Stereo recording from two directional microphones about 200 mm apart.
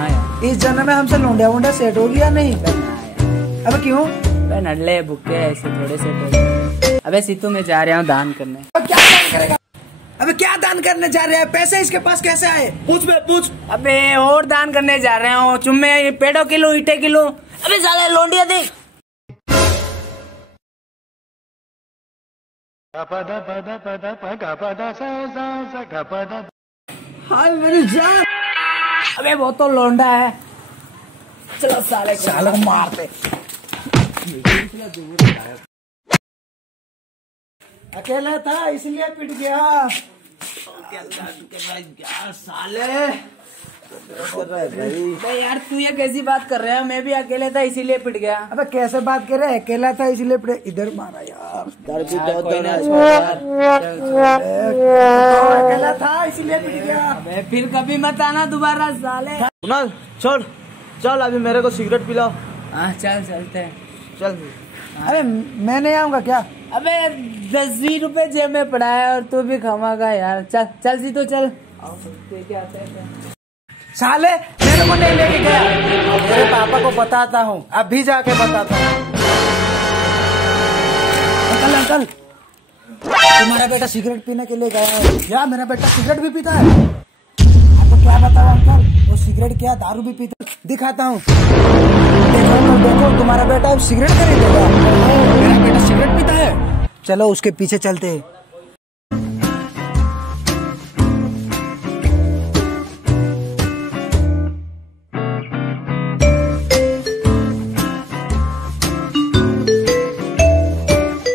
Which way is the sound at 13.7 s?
5° left (ahead or behind).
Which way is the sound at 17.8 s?
20° left (ahead or behind).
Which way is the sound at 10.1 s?
55° left (ahead or behind).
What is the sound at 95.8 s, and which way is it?
Speech, 50° left (ahead or behind).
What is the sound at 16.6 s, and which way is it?
A man's voice, 10° right (ahead or behind).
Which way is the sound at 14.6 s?
5° left (ahead or behind).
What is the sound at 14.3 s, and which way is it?
Speech, 20° left (ahead or behind).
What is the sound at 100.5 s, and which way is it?
Music, centre (ahead or behind).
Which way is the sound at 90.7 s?
15° right (ahead or behind).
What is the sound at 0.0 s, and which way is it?
Music, centre (ahead or behind).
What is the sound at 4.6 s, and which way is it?
Speech, 10° right (ahead or behind).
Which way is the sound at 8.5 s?
Centre (ahead or behind).